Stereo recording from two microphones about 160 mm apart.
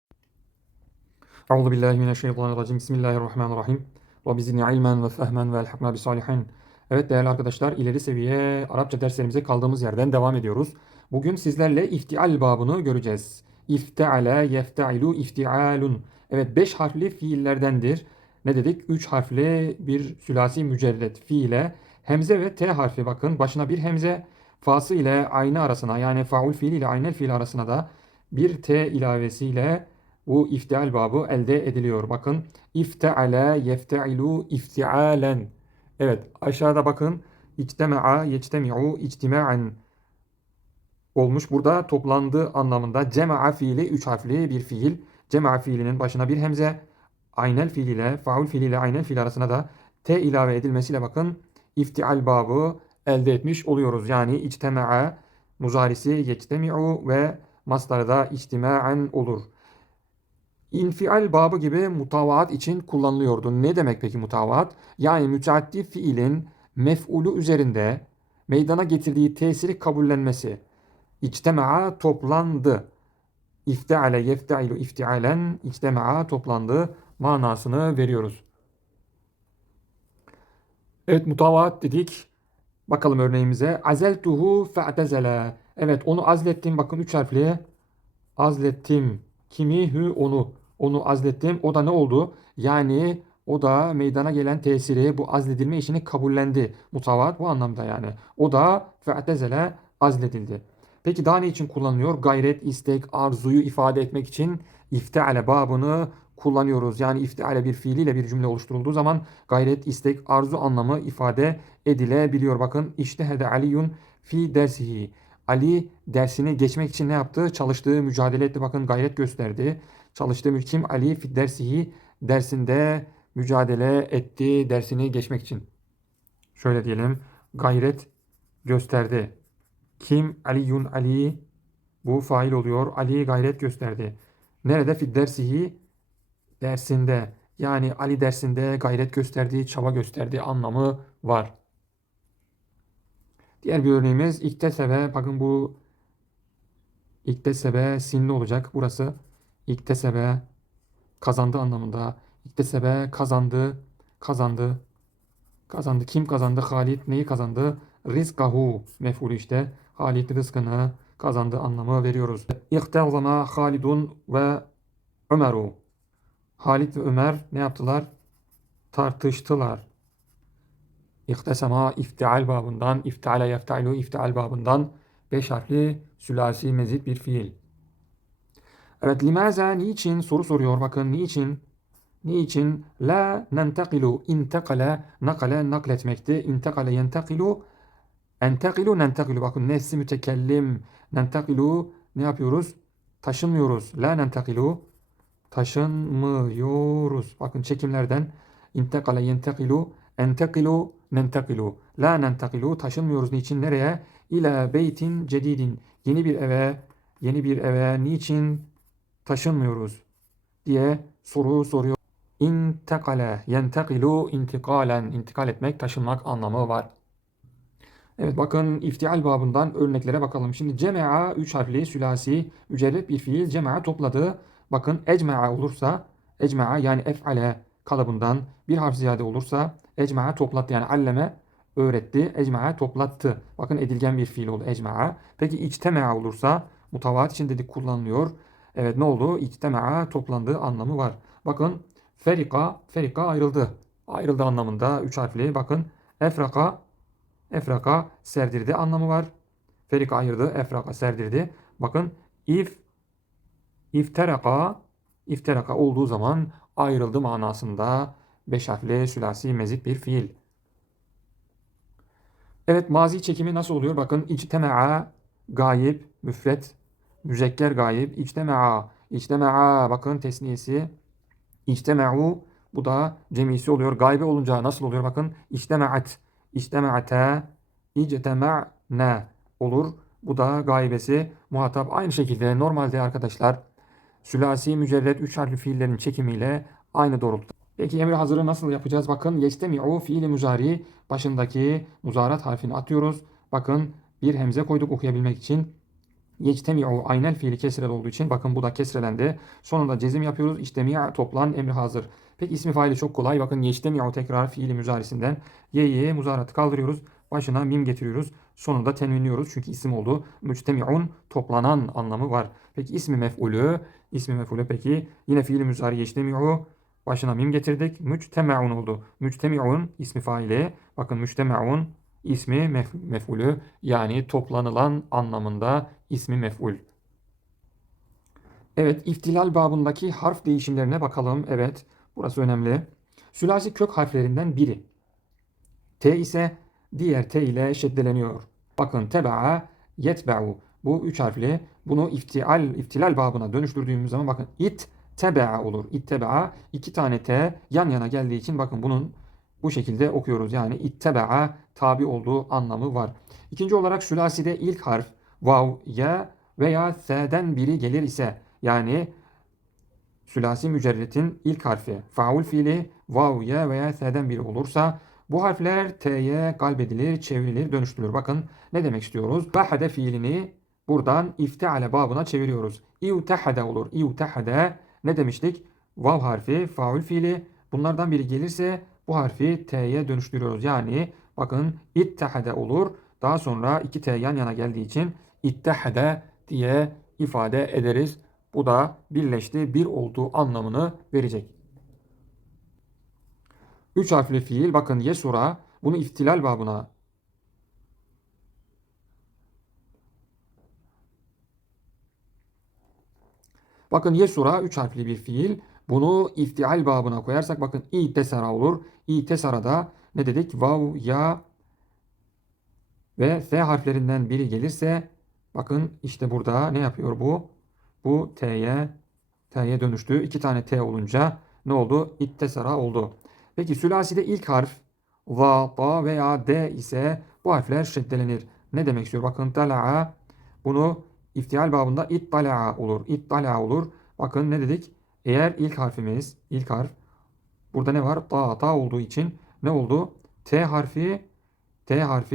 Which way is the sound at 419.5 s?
20° right (ahead or behind).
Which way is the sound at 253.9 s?
15° right (ahead or behind).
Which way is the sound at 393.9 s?
30° right (ahead or behind).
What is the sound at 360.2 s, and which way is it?
Speech, 20° right (ahead or behind).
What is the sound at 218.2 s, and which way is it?
Speech, 25° right (ahead or behind).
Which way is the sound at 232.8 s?
25° right (ahead or behind).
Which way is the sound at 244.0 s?
10° right (ahead or behind).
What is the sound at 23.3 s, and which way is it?
A man's voice, 30° right (ahead or behind).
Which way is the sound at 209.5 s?
20° right (ahead or behind).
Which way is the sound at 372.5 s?
20° right (ahead or behind).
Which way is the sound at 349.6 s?
20° right (ahead or behind).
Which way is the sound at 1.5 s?
15° right (ahead or behind).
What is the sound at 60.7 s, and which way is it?
Speech, 20° right (ahead or behind).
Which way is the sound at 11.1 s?
35° right (ahead or behind).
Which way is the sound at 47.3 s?
20° right (ahead or behind).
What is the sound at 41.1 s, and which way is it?
A man's voice, 20° right (ahead or behind).